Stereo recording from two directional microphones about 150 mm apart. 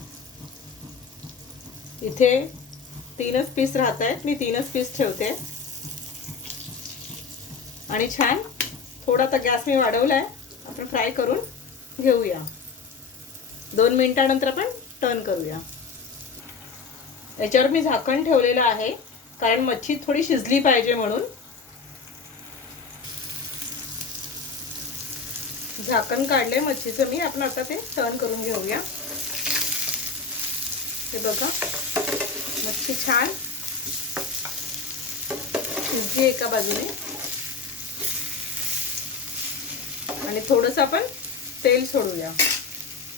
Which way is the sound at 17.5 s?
55° left (ahead or behind).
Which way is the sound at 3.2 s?
55° left (ahead or behind).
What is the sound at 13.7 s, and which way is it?
Speech, 55° left (ahead or behind).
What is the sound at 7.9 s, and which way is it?
Speech, 60° left (ahead or behind).